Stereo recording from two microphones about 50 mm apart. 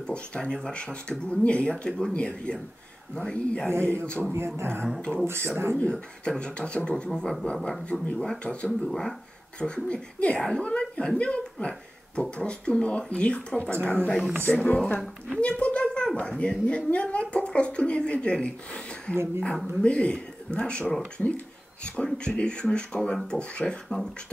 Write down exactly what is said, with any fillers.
Powstanie Warszawskie było. Nie, ja tego nie wiem. No i ja, ja jej opowiadałam to powstanie. Także czasem rozmowa była bardzo miła, czasem była trochę mniej. Nie, ale ona nie, nie po prostu no, ich propaganda im tego nie podawała. Nie, nie, nie, no, po prostu nie wiedzieli. A my, nasz rocznik, skończyliśmy szkołę powszechną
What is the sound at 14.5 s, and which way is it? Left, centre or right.
Speech, left.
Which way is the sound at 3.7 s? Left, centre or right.
Right.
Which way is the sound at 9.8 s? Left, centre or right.
Left.